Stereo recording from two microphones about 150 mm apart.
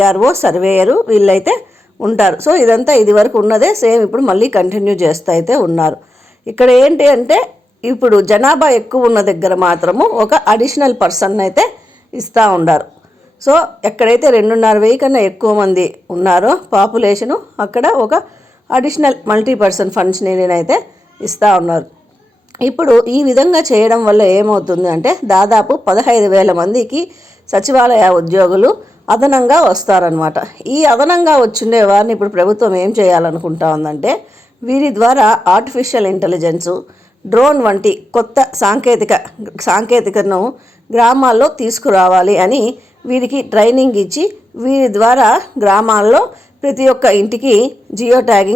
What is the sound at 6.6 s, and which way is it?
Speech, centre (ahead or behind).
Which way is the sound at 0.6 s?
15° right (ahead or behind).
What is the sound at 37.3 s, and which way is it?
A woman's voice, 5° right (ahead or behind).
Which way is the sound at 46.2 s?
20° right (ahead or behind).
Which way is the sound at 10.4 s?
20° right (ahead or behind).